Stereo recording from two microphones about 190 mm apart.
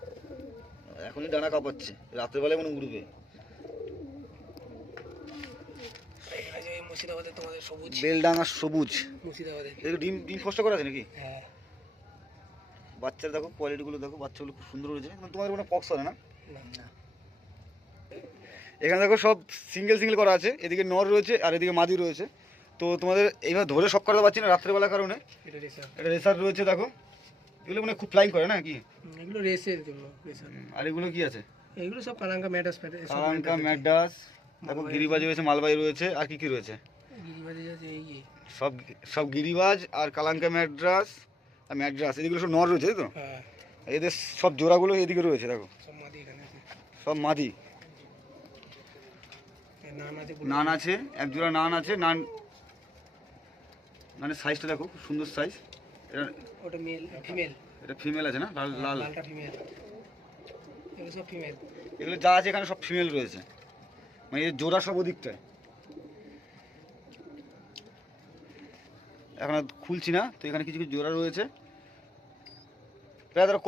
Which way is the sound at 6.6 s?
40° right (ahead or behind).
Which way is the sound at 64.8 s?
15° right (ahead or behind).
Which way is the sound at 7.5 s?
55° right (ahead or behind).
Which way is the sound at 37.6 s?
25° right (ahead or behind).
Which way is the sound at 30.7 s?
10° left (ahead or behind).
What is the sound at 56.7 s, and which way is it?
Speech, 45° right (ahead or behind).